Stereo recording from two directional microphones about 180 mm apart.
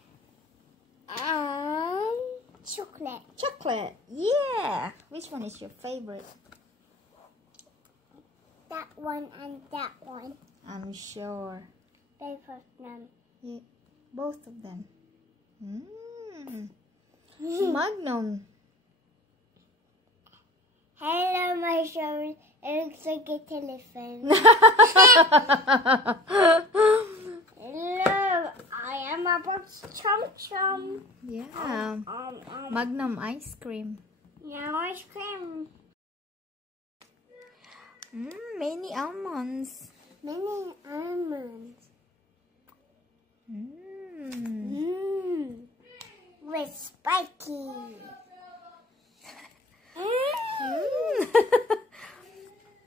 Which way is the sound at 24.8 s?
15° right (ahead or behind).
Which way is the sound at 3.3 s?
30° right (ahead or behind).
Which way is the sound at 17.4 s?
20° right (ahead or behind).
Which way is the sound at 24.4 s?
35° right (ahead or behind).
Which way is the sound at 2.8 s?
15° right (ahead or behind).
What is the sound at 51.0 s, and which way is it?
Giggle, 5° right (ahead or behind).